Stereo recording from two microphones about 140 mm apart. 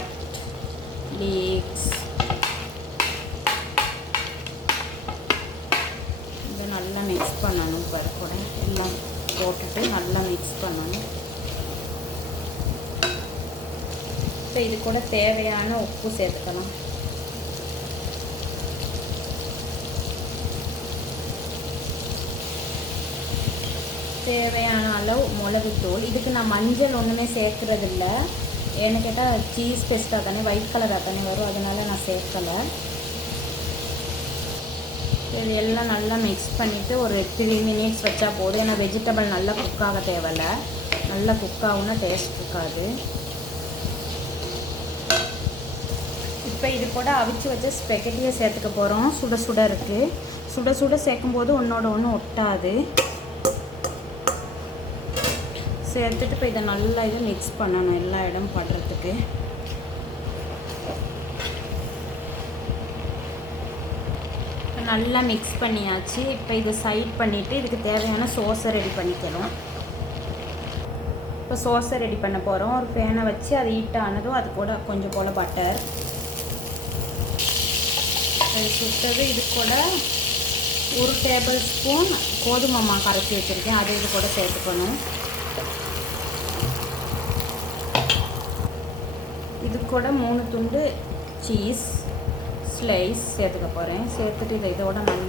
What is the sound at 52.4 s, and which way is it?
A woman's voice, 35° left (ahead or behind).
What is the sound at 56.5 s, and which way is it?
A woman's voice, 35° left (ahead or behind).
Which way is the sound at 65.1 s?
35° left (ahead or behind).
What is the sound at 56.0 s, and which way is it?
A woman's voice, 20° left (ahead or behind).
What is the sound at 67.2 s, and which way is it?
A woman's voice, 20° left (ahead or behind).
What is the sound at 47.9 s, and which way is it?
A woman's voice, 25° left (ahead or behind).